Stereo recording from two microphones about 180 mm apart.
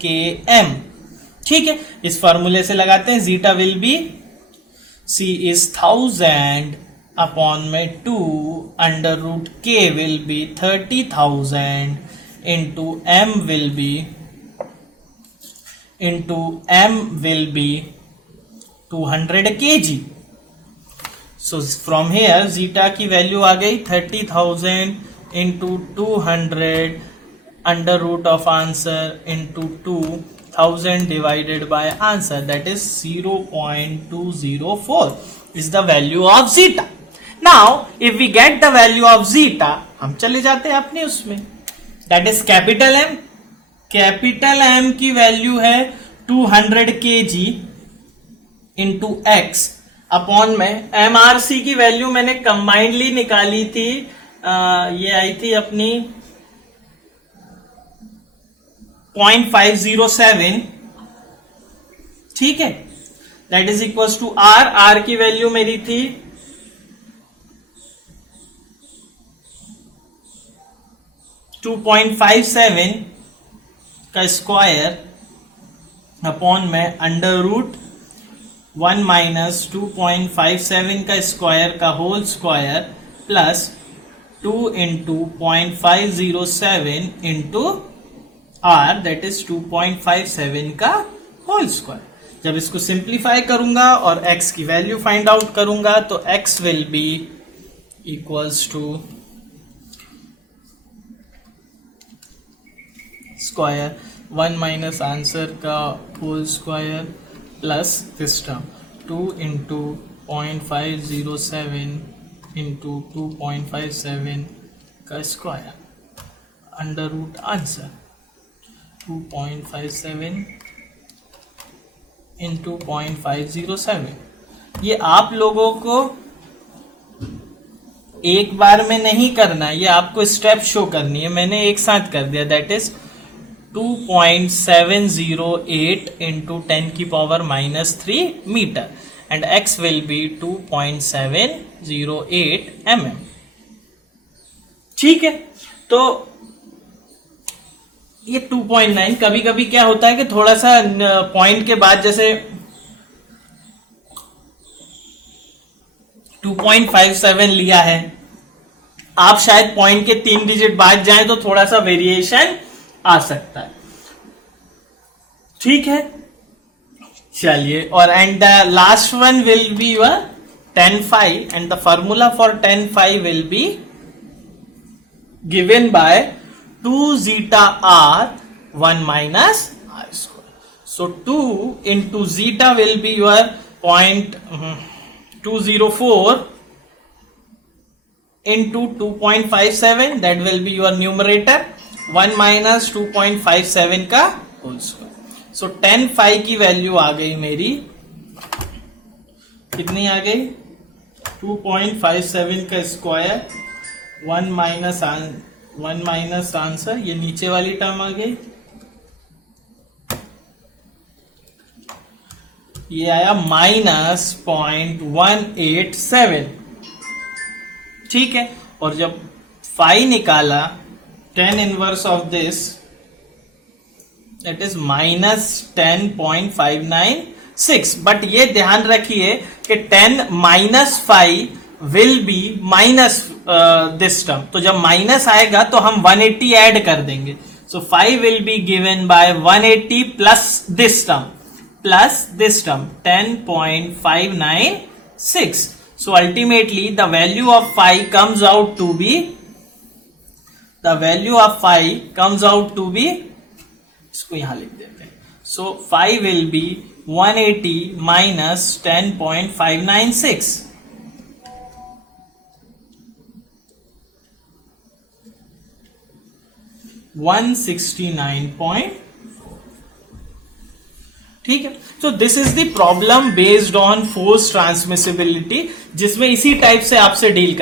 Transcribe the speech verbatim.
के एम। ठीक है, इस फॉर्मूले से लगाते हैं, zeta will B C is thousand upon में टू अंडर रूट के will be thirty thousand into M will be into M will be two hundred के जी। सो फ्रॉम हेयर जीटा की वैल्यू आ गई thirty thousand into two hundred under root of answer into two thousand divided by answer, that is zero point two zero four is the value of zeta. Now if we get the value of zeta, हम चले जाते हैं अपने उसमें, that is capital M. Capital M की value है two hundred के जी into x upon में एम आर सी की वैल्यू मैंने कंबाइंडली निकाली थी, आ, ये आई थी अपनी पॉइंट फाइव जीरो सेवन। ठीक है, that is equal to are, are की वैल्यू मेरी थी टू पॉइंट फाइव सेवन का स्क्वायर अपॉन में under root one minus two point five seven का स्क्वायर का whole square plus two into point five zero seven into are, that is two point five seven का whole square. जब इसको simplify करूंगा और x की value find out करूंगा तो x will be equals to square one minus answer का whole square plus this term two into point five zero seven into two point five seven का square under root answer two point five seven into point five zero seven. ये आप लोगों को एक बार में नहीं करना, ये आपको स्टेप शो करनी है, मैंने एक साथ कर दिया, that is two point seven zero eight into ten की power minus three metre and x will be two point seven zero eight M M. ठीक है, तो ये टू पॉइंट नाइन, कभी कभी क्या होता है कि थोड़ा सा पॉइंट के बाद जैसे टू पॉइंट फाइव सेवन लिया है, आप शायद पॉइंट के तीन डिजिट बाद जाएं तो थोड़ा सा वेरिएशन आ सकता है। ठीक है, चलिए, और and the last one will be ten five and the formula for ten five will be given by two zeta are one minus are square. So two into zeta will be your point two zero four into two point five seven, that will be your numerator, one minus two point five seven का whole square. सो ten five की value आ गई मेरी, कितनी आ गई, two point five seven का square one minus one minus answer, ये नीचे वाली टर्म आ गई, ये आया minus point one eight seven. ठीक है, और जब फाइव निकाला tan inverse of this that is minus ten point five nine six. But ये ध्यान रखिए कि ten minus five will be minus this term, तो जब माइनस आएगा तो हम वन एटी ऐड कर देंगे। So five will be given by one eighty plus this term plus this term ten point five nine six. So ultimately the value of phi comes out to be the value of phi comes out to be इसको यहां लिख देते हैं. So phi will be one eighty minus ten point five nine six. one sixty-nine point four. ठीक है. So this is the problem based on force transmissibility, जिसमें इसी type से आपसे डील कर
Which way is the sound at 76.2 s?
20° right (ahead or behind).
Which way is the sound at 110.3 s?
10° right (ahead or behind).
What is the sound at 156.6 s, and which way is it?
Speech, 35° right (ahead or behind).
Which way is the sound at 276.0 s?
30° right (ahead or behind).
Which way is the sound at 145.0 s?
Centre (ahead or behind).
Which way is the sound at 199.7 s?
25° right (ahead or behind).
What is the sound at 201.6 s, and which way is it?
Speech, 25° right (ahead or behind).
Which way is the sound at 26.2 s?
15° right (ahead or behind).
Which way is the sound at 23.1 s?
20° right (ahead or behind).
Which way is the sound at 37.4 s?
10° right (ahead or behind).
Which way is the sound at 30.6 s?
15° right (ahead or behind).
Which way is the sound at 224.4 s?
20° right (ahead or behind).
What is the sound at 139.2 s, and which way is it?
A man's voice, 10° right (ahead or behind).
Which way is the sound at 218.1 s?
15° right (ahead or behind).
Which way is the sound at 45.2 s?
30° right (ahead or behind).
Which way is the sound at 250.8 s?
15° right (ahead or behind).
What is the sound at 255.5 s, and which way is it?
Speech, 15° right (ahead or behind).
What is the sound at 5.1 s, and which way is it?
Speech, 25° right (ahead or behind).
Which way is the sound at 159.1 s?
20° right (ahead or behind).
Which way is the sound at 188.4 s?
20° right (ahead or behind).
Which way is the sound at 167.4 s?
10° right (ahead or behind).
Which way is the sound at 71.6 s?
10° right (ahead or behind).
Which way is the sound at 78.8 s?
15° right (ahead or behind).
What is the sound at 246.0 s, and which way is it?
A man's voice, 10° right (ahead or behind).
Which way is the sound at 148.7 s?
25° right (ahead or behind).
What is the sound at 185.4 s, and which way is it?
Speech, 20° right (ahead or behind).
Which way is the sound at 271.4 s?
20° right (ahead or behind).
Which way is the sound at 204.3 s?
25° right (ahead or behind).